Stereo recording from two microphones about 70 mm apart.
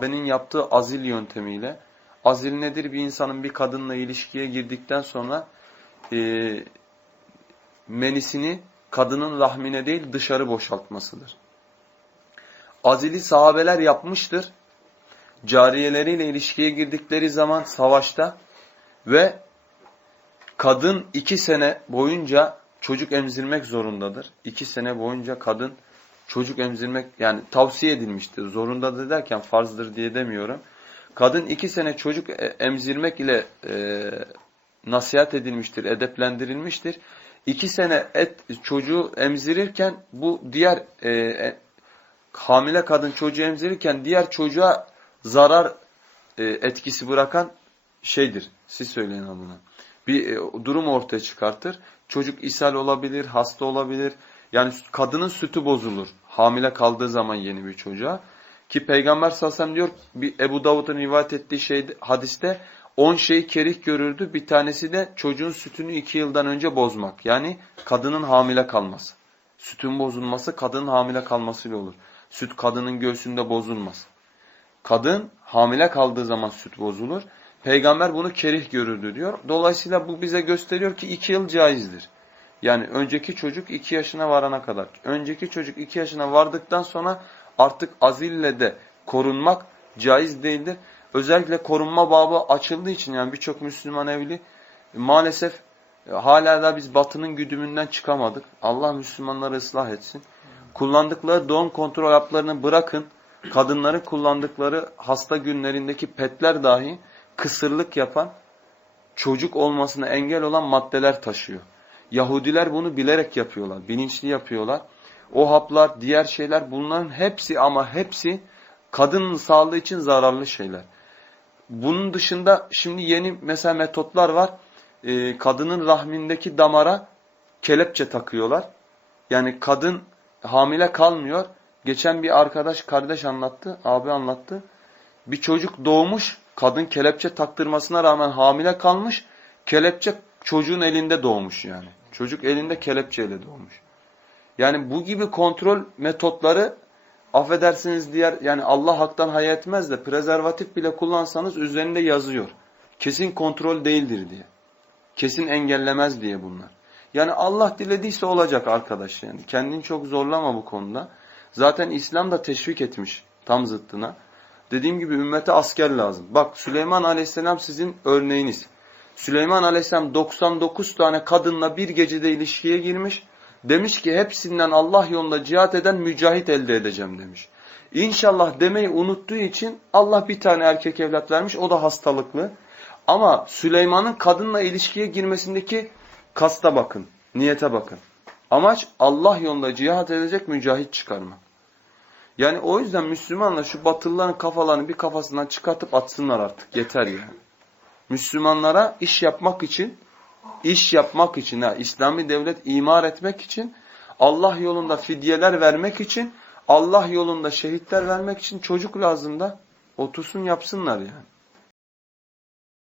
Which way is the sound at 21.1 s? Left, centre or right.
Left.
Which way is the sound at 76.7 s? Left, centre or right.
Left.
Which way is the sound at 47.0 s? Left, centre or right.
Left.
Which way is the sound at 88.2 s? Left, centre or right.
Left.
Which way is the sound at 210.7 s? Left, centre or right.
Left.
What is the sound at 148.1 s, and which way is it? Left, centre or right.
Speech, left.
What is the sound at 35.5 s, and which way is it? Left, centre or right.
A man's voice, left.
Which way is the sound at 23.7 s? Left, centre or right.
Left.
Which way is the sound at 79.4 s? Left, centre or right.
Left.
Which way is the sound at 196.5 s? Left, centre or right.
Left.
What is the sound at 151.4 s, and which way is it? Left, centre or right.
A man's voice, left.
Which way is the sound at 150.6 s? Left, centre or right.
Left.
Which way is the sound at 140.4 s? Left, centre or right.
Left.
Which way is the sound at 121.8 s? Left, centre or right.
Left.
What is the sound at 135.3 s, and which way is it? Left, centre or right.
A man's voice, left.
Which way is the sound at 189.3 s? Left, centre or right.
Left.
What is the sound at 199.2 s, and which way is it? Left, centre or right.
A man's voice, left.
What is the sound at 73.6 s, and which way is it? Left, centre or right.
Speech, left.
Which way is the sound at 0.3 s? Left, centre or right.
Left.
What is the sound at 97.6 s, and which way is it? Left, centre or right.
A man's voice, left.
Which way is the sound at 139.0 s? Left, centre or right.
Left.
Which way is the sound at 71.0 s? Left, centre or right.
Left.